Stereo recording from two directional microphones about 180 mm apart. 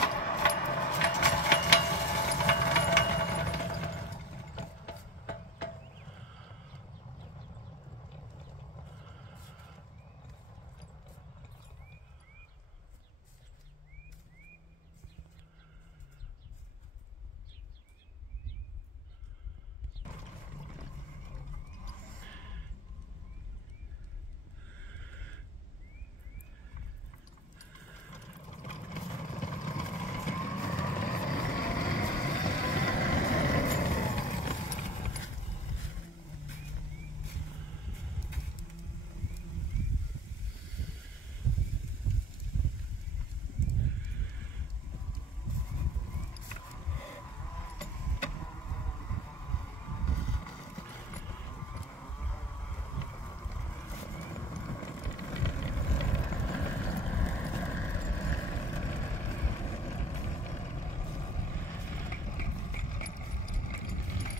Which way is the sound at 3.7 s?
40° left (ahead or behind).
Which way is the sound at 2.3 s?
65° left (ahead or behind).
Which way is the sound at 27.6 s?
40° left (ahead or behind).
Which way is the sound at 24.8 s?
10° left (ahead or behind).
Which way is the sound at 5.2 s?
60° left (ahead or behind).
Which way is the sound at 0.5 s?
60° left (ahead or behind).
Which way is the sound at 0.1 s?
50° left (ahead or behind).